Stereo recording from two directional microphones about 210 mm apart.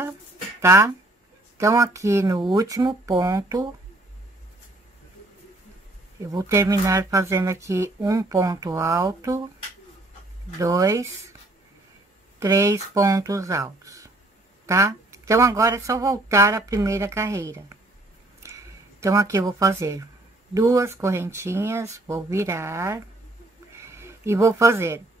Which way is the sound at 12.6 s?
15° right (ahead or behind).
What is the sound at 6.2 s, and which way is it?
Speech, 15° right (ahead or behind).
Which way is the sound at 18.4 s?
15° right (ahead or behind).